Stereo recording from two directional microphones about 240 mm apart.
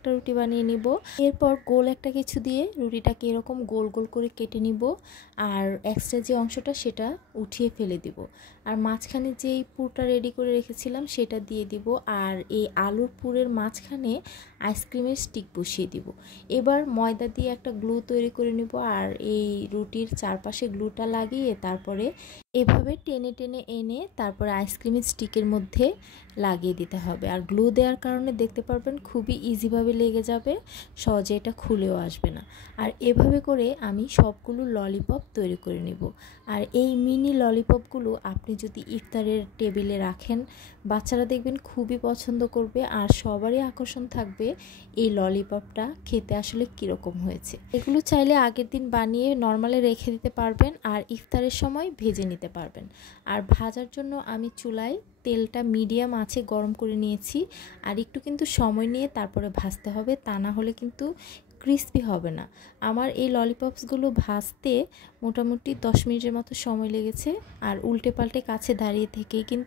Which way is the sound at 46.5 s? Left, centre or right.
Left.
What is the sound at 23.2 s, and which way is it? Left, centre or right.
A woman's voice, left.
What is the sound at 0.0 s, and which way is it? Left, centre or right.
Speech, left.